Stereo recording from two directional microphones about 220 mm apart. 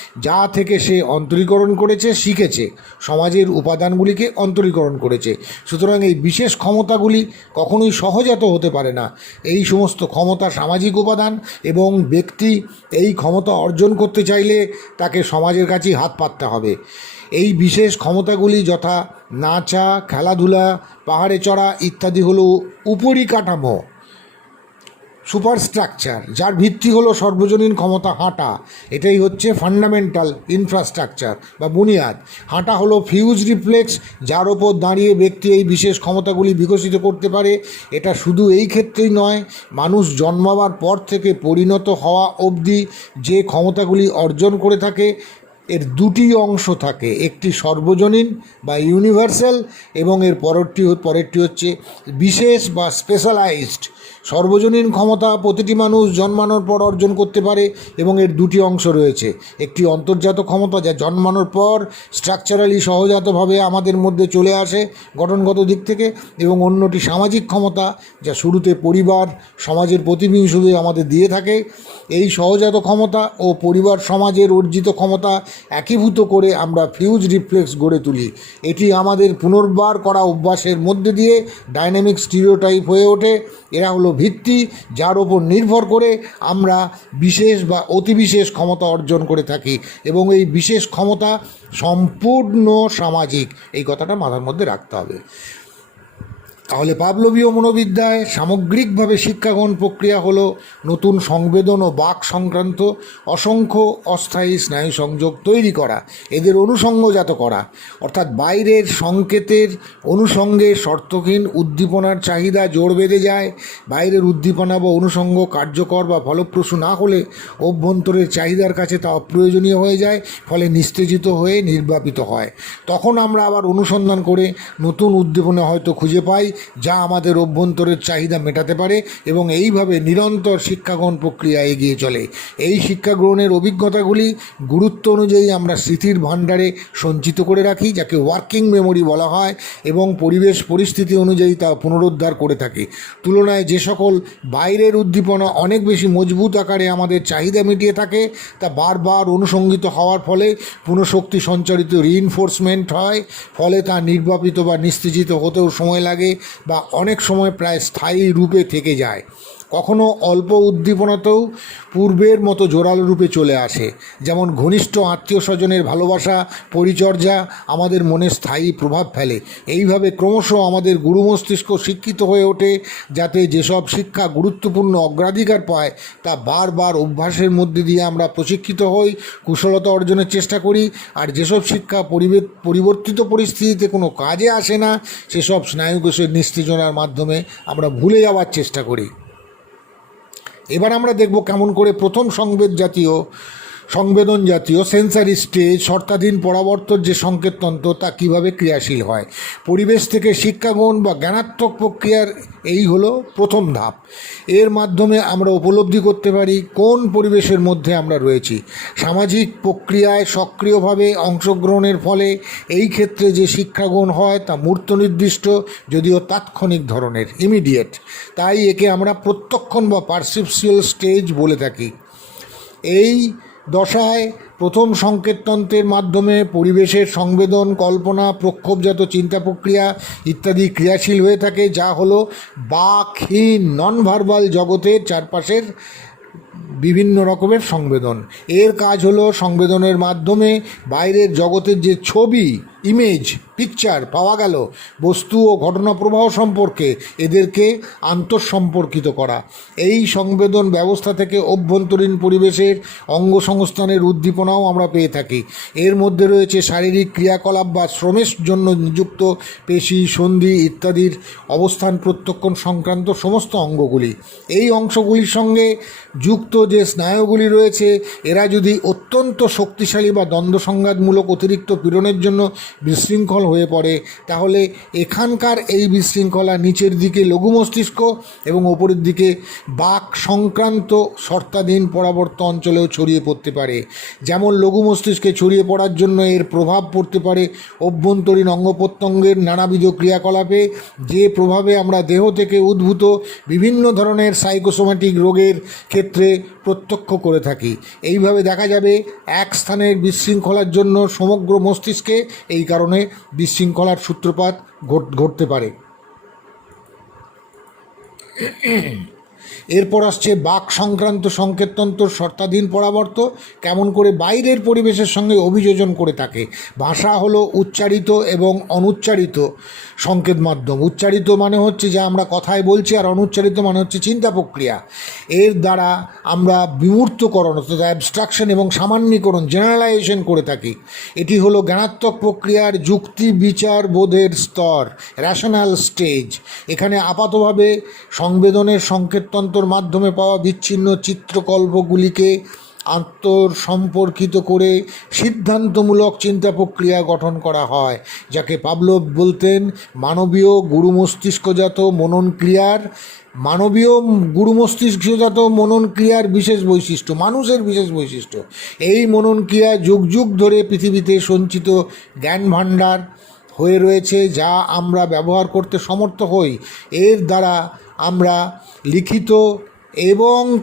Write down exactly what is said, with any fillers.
যা থেকে সে অন্তরীকরণ করেছে, শিখেছে, সমাজের উপাদানগুলিকে অন্তরীকরণ করেছে। সুতরাং এই বিশেষ ক্ষমতাগুলি কখনোই সহজাত হতে পারে না। এই সমস্ত ক্ষমতা সামাজিক উপাদান এবং ব্যক্তি এই ক্ষমতা অর্জন করতে চাইলে তাকে সমাজের কাছেই হাত পাততে হবে। এই বিশেষ ক্ষমতাগুলি যথা নাচা, খেলাধুলা, পাহাড়ে চড়া ইত্যাদি হলো উপরিকাঠামো, সুপারস্ট্রাকচার, যার ভিত্তি হলো সর্বজনীন ক্ষমতা হাঁটা। এটাই হচ্ছে ফান্ডামেন্টাল ইনফ্রাস্ট্রাকচার বা বুনিয়াদ। হাঁটা হলো ফিউজ রিফ্লেক্স, যার ওপর দাঁড়িয়ে ব্যক্তি এই বিশেষ ক্ষমতাগুলি বিকশিত করতে পারে। এটা শুধু এই ক্ষেত্রেই নয়, মানুষ জন্মাবার পর থেকে পরিণত হওয়া অবধি যে ক্ষমতাগুলি অর্জন করে থাকে এর দুটি অংশ থাকে, একটি সর্বজনীন বা ইউনিভার্সাল এবং এর পরেরটি পরেরটি হচ্ছে বিশেষ বা স্পেশালাইজড। সর্বজনীন ক্ষমতা প্রতিটি মানুষ জন্মানোর পর অর্জন করতে পারে এবং এর দুটি অংশ রয়েছে, একটি অন্তর্জাত ক্ষমতা যা জন্মানোর পর স্ট্রাকচারালি সহজাতভাবে আমাদের মধ্যে চলে আসে গঠনগত দিক থেকে, এবং অন্যটি সামাজিক ক্ষমতা যা শুরুতে পরিবার সমাজের প্রতিবিম্ব আমাদের দিয়ে থাকে। এই সহজাত ক্ষমতা ও পরিবার সমাজের অর্জিত ক্ষমতা একীভূত করে আমরা ফিউজ রিফ্লেক্স গড়ে তুলি। এটি আমাদের পুনর্বার করা অভ্যাসের মধ্যে দিয়ে ডাইনামিক স্টিরিওটাইপ হয়ে ওঠে। এরা হলো ভিত্তি যার ওপর নির্ভর করে আমরা বিশেষ বা অতিবিশেষ ক্ষমতা অর্জন করে থাকি, এবং এই বিশেষ ক্ষমতা সম্পূর্ণ সামাজিক। এই কথাটা মাথার মধ্যে রাখতে হবে। তাহলে পাভলোভীয় মনোবিদ্যায় সামগ্রিকভাবে শিক্ষাগ্রহণ প্রক্রিয়া হলো নতুন সংবেদন ও বাক সংক্রান্ত অসংখ্য অস্থায়ী স্নায়ু সংযোগ তৈরি করা, এদের অনুষঙ্গজাত করা, অর্থাৎ বাইরের সংকেতের অনুষঙ্গে শর্তহীন উদ্দীপনার চাহিদা জোর বেঁধে যায়। বাইরের উদ্দীপনা বা অনুষঙ্গ কার্যকর বা ফলপ্রসূ না হলে অভ্যন্তরের চাহিদার কাছে তা অপ্রয়োজনীয় হয়ে যায়, ফলে নিস্তেজিত হয়ে নির্বাপিত হয়। তখন আমরা আবার অনুসন্ধান করে নতুন উদ্দীপনা হয়তো খুঁজে পাই যা আমাদের অভ্যন্তরের চাহিদা মেটাতে পারে, এবং এইভাবে নিরন্তর শিক্ষাগ্রহণ প্রক্রিয়া এগিয়ে চলে। এই শিক্ষাগ্রহণের অভিজ্ঞতাগুলি গুরুত্ব অনুযায়ী আমরা স্মৃতির ভাণ্ডারে সঞ্চিত করে রাখি, যাকে ওয়ার্কিং মেমোরি বলা হয়, এবং পরিবেশ পরিস্থিতি অনুযায়ী তা পুনরুদ্ধার করে থাকি। তুলনায় যে সকল বাইরের উদ্দীপনা অনেক বেশি মজবুত আকারে আমাদের চাহিদা মিটিয়ে থাকে, তা বারবার অনুসঙ্গিত হওয়ার ফলে পুনঃশক্তি সঞ্চারিত রিইনফোর্সমেন্ট হয়, ফলে তা নির্বাপিত বা নিস্তেজিত হতেও সময় লাগে বা অনেক সময় প্রায় স্থায়ী রূপে থেকে যায়। কখনো অল্প উদ্দীপনাতেও পূর্বের মতো জোরালো রূপে চলে আসে, যেমন ঘনিষ্ঠ আত্মীয় স্বজনের ভালোবাসা পরিচর্যা আমাদের মনে স্থায়ী প্রভাব ফেলে। এইভাবে ক্রমশ আমাদের গুরু মস্তিষ্ক শিক্ষিত হয়ে ওঠে, যাতে যেসব শিক্ষা গুরুত্বপূর্ণ অগ্রাধিকার পায় তা বারবার অভ্যাসের মধ্যে দিয়ে আমরা প্রশিক্ষিত হই, কুশলতা অর্জনের চেষ্টা করি। আর যেসব শিক্ষা পরিবর্তিত পরিস্থিতিতে কোনো কাজে আসে না, সেসব স্নায়ুকোষের নিস্তেজনার মাধ্যমে আমরা ভুলে যাওয়ার চেষ্টা করি। এবার আমরা দেখব কেমন করে প্রথম সংবেদ জাতীয় সংবেদন জাতীয় সেন্সারি স্টেজ শর্তাধীন পরাবর্তন যে সংকেততন্ত্র তা কীভাবে ক্রিয়াশীল হয়। পরিবেশ থেকে শিক্ষাগ্রহণ বা জ্ঞানাত্মক প্রক্রিয়ার এই হলো প্রথম ধাপ। এর মাধ্যমে আমরা উপলব্ধি করতে পারি কোন পরিবেশের মধ্যে আমরা রয়েছি। সামাজিক প্রক্রিয়ায় সক্রিয়ভাবে অংশগ্রহণের ফলে এই ক্ষেত্রে যে শিক্ষাগ্রহণ হয় তা মূর্ত নির্দিষ্ট, যদিও তাৎক্ষণিক ধরনের, ইমিডিয়েট। তাই একে আমরা প্রত্যক্ষণ বা পারসেপচুয়াল স্টেজ বলে থাকি। এই দশায় প্রথম সংকেততন্ত্রের মাধ্যমে পরিবেশের সংবেদন, কল্পনা, প্রক্ষোভজাত চিন্তা প্রক্রিয়া ইত্যাদি ক্রিয়াশীল হয়ে থাকে, যা হলো বাকহীন নন ভার্বাল জগতের চারপাশের বিভিন্ন রকমের সংবেদন। এর কাজ হলো সংবেদনের মাধ্যমে বাইরের জগতের যে ছবি, ইমেজ, পিকচার পাওয়া গেল বস্তু ও ঘটনা প্রবাহ সম্পর্কে এদেরকে আন্তঃসম্পর্কিত করা। এই সংবেদন ব্যবস্থা থেকে অভ্যন্তরীণ পরিবেশের অঙ্গসংস্থানের উদ্দীপনাও আমরা পেয়ে থাকি। এর মধ্যে রয়েছে শারীরিক ক্রিয়াকলাপ বা শ্রমের জন্য নিযুক্ত পেশি, সন্ধি ইত্যাদির অবস্থান প্রত্যক্ষণ সংক্রান্ত সমস্ত অঙ্গগুলি। এই অংশগুলির সঙ্গে যুক্ত যে স্নায়ুগুলি রয়েছে এরা যদি অত্যন্ত শক্তিশালী বা দ্বন্দ্ব সংঘাতমূলক অতিরিক্ত পীড়নের জন্য বিশৃঙ্খল হয়ে পড়ে তাহলে এখানকার এই বিশৃঙ্খলা নিচের দিকে লঘু মস্তিষ্ক এবং ওপরের দিকে বাক সংক্রান্ত শর্তাধীন পরাবর্ত অঞ্চলেও ছড়িয়ে পড়তে পারে। যেমন লঘু মস্তিষ্কে ছড়িয়ে পড়ার জন্য এর প্রভাব পড়তে পারে অভ্যন্তরীণ অঙ্গ প্রত্যঙ্গের নানাবিধ ক্রিয়াকলাপে, যে প্রভাবে আমরা দেহ থেকে উদ্ভূত বিভিন্ন ধরনের সাইকোসোম্যাটিক রোগের ক্ষেত্রে প্রত্যক্ষ করে থাকি। এইভাবে দেখা যাবে এক স্থানের বিশৃঙ্খলার জন্য সমগ্র মস্তিষ্কে এই কারণে বিশৃঙ্খলার সূত্রপাত ঘটতে পারে। এরপর আসছে বাক সংক্রান্ত সংকেততন্ত্র শর্তাধীন পরাবর্ত কেমন করে বাইরের পরিবেশের সঙ্গে অভিযোজন করে থাকে। ভাষা হলো উচ্চারিত এবং অনুচ্চারিত সংকেত মাধ্যম। উচ্চারিত মানে হচ্ছে যা আমরা কথায় বলছি, আর অনুচ্চারিত মানে হচ্ছে চিন্তা প্রক্রিয়া। এর দ্বারা আমরা বিমূর্তকরণ অর্থাৎ অ্যাবস্ট্রাকশন এবং সামান্যীকরণ জেনারেলাইজেশন করে থাকি। এটি হলো জ্ঞানাত্মক প্রক্রিয়ার যুক্তি বিচার বোধের স্তর, র্যাশনাল স্টেজ। এখানে আপাতভাবে সংবেদনের সংকেততন্ত্র মাধ্যমে পাওয়া বিচ্ছিন্ন চিত্রকল্পগুলিকে আন্তঃসম্পর্কিত করে সিদ্ধান্তমূলক চিন্তা প্রক্রিয়া গঠন করা হয়, যাকে পাভলভ বলতেন মানবীয় গুরু মস্তিষ্কজাত মনন ক্রিয়ার মানবীয় গুরু মস্তিষ্কজাত মনন ক্রিয়ার বিশেষ বৈশিষ্ট্য, মানুষের বিশেষ বৈশিষ্ট্য। এই মনন ক্রিয়া যুগ যুগ ধরে পৃথিবীতে সঞ্চিত জ্ঞান ভাণ্ডার হয়ে রয়েছে, যা আমরা ব্যবহার করতে সমর্থ হই। এর দ্বারা আমরা লিখিত এবং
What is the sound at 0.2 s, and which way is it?
A man's voice, 35° left (ahead or behind).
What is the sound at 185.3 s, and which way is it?
A man's voice, 35° left (ahead or behind).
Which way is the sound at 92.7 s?
30° left (ahead or behind).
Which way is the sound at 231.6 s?
40° left (ahead or behind).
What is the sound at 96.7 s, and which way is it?
A man's voice, 35° left (ahead or behind).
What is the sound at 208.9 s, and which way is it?
Speech, 40° left (ahead or behind).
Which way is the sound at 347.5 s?
30° left (ahead or behind).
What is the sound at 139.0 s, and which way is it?
A man's voice, 40° left (ahead or behind).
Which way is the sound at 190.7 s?
40° left (ahead or behind).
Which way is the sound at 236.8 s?
35° left (ahead or behind).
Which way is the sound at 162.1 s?
40° left (ahead or behind).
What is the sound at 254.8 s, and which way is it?
Speech, 40° left (ahead or behind).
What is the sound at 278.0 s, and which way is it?
Speech, 35° left (ahead or behind).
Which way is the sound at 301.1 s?
30° left (ahead or behind).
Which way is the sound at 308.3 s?
25° left (ahead or behind).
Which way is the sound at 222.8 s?
40° left (ahead or behind).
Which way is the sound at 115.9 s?
35° left (ahead or behind).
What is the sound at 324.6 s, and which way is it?
Speech, 35° left (ahead or behind).